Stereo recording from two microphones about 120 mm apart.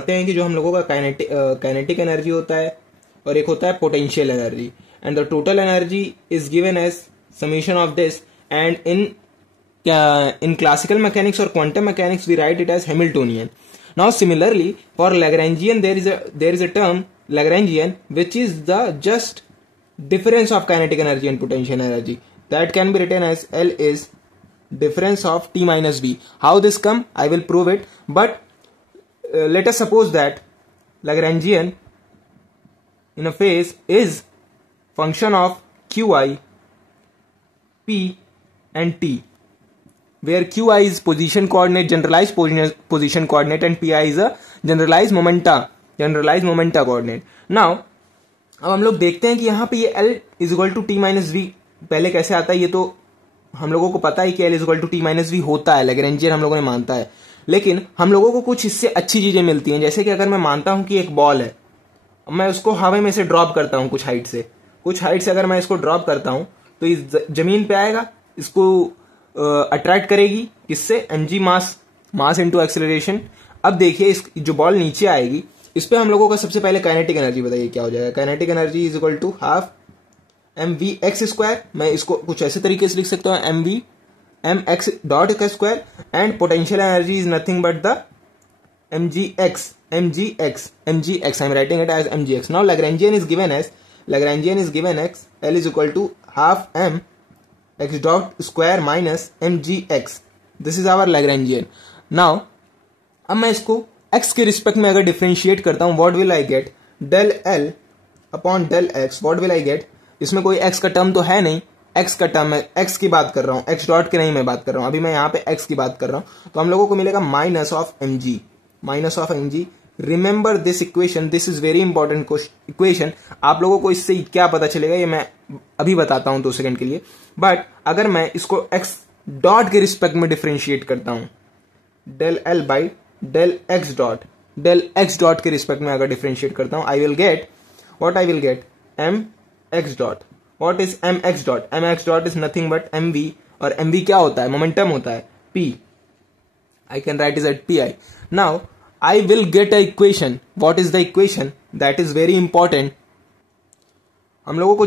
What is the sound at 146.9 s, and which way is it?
Speech, 20° left (ahead or behind).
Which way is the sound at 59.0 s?
35° left (ahead or behind).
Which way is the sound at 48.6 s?
30° left (ahead or behind).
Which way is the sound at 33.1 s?
20° left (ahead or behind).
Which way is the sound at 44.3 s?
30° left (ahead or behind).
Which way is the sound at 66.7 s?
20° left (ahead or behind).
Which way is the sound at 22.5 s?
40° left (ahead or behind).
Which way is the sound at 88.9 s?
25° left (ahead or behind).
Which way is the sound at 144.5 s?
15° left (ahead or behind).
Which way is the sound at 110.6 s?
30° left (ahead or behind).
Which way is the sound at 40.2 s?
25° left (ahead or behind).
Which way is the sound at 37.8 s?
15° left (ahead or behind).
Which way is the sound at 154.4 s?
25° left (ahead or behind).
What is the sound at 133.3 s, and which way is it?
Speech, 20° left (ahead or behind).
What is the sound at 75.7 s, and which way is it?
Speech, 45° left (ahead or behind).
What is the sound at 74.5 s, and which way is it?
Speech, 15° left (ahead or behind).